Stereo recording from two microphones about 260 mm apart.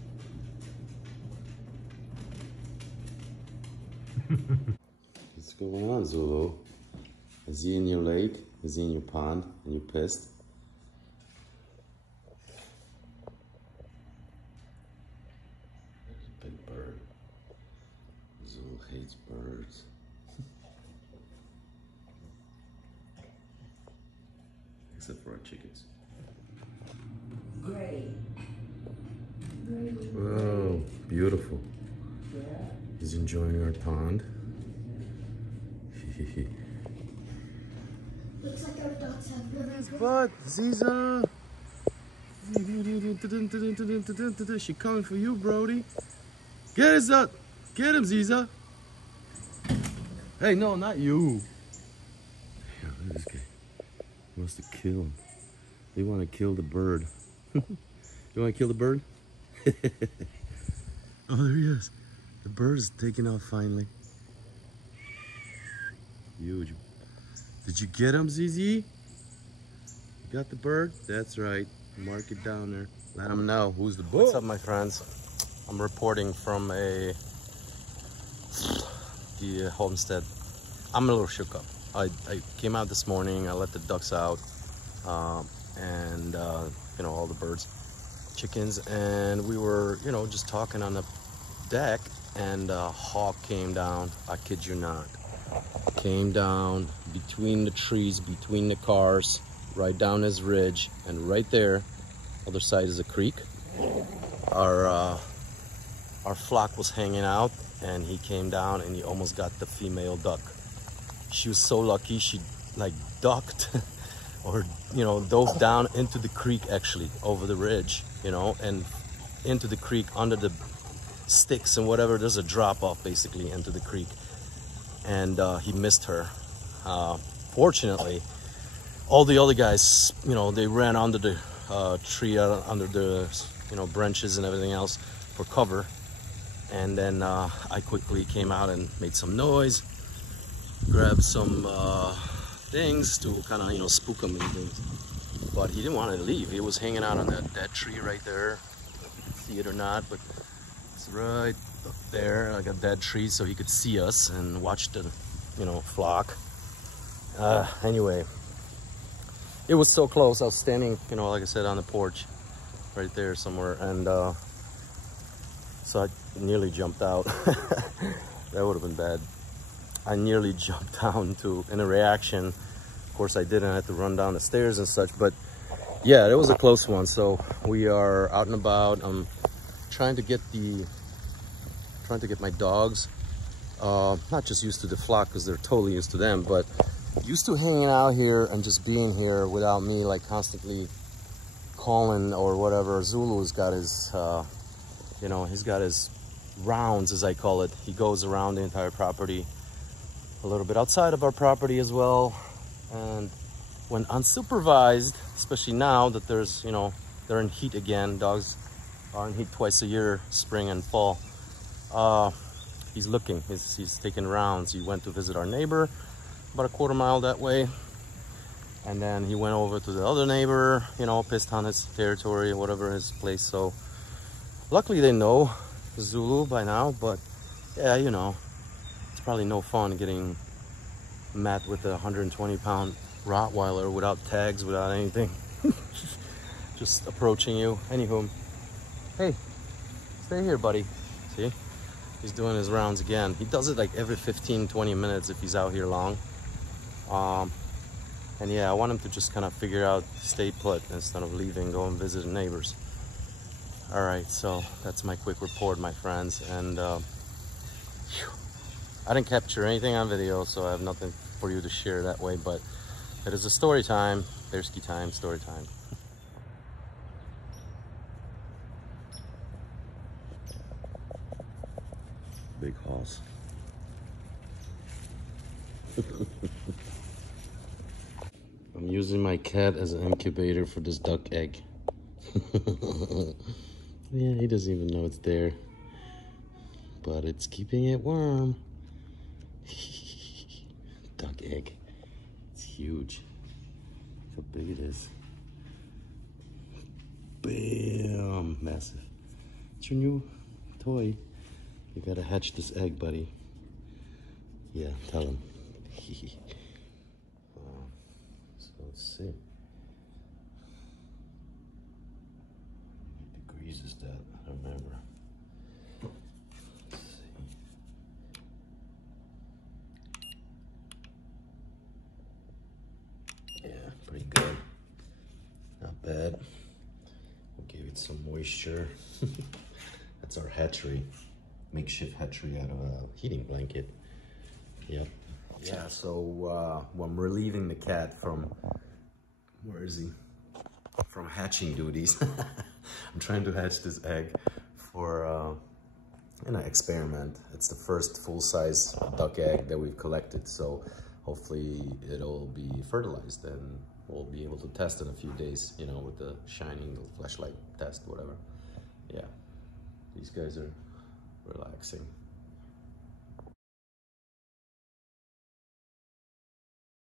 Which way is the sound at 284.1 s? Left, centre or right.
Left.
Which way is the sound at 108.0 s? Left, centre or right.
Left.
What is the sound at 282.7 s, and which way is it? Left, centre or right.
Speech, centre.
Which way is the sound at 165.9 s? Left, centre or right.
Centre.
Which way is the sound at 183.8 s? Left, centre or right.
Centre.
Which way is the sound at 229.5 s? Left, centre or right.
Centre.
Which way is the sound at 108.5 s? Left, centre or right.
Centre.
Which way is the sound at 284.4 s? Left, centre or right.
Centre.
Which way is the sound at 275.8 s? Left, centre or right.
Centre.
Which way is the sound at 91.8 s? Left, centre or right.
Centre.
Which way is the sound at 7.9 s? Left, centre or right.
Centre.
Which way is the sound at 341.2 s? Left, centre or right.
Centre.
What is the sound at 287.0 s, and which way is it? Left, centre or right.
Speech, centre.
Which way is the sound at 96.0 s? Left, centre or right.
Centre.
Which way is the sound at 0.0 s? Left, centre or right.
Centre.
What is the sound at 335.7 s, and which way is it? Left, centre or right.
Speech, centre.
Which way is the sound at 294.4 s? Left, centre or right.
Left.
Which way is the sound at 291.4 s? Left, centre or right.
Left.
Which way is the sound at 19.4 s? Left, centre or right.
Centre.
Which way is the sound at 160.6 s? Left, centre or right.
Centre.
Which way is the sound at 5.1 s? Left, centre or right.
Centre.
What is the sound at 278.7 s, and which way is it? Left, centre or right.
Speech, centre.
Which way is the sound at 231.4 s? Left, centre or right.
Centre.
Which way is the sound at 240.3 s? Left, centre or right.
Centre.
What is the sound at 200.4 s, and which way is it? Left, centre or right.
Speech, centre.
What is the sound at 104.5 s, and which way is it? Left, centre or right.
Speech, centre.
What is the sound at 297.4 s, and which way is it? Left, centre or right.
Mantra, left.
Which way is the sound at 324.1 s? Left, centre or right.
Left.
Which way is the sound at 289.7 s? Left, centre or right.
Centre.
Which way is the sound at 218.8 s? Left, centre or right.
Centre.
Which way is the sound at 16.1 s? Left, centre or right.
Centre.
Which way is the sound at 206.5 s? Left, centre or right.
Centre.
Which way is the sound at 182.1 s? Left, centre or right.
Centre.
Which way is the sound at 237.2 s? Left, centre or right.
Centre.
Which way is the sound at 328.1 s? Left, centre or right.
Left.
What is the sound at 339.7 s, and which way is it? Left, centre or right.
Speech, centre.